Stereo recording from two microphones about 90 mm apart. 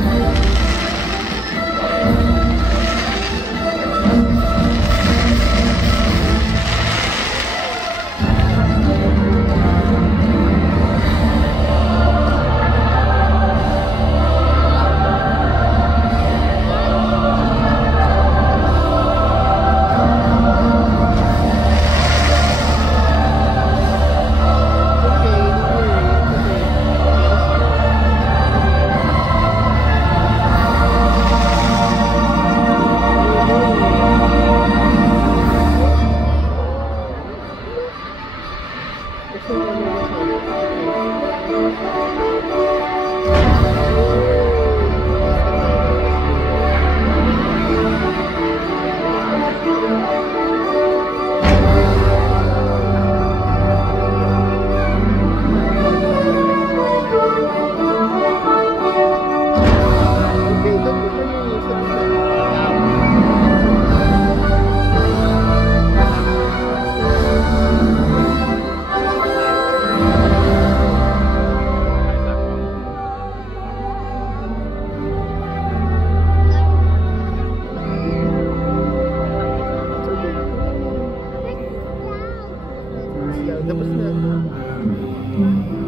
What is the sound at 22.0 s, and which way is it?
Vehicle, 30° right (ahead or behind).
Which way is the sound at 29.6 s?
40° right (ahead or behind).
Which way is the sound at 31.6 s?
30° right (ahead or behind).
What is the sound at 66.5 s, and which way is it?
Music, 50° right (ahead or behind).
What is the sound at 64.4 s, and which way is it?
Music, 45° right (ahead or behind).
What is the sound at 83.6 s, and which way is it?
Music, 10° right (ahead or behind).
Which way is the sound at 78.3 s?
45° right (ahead or behind).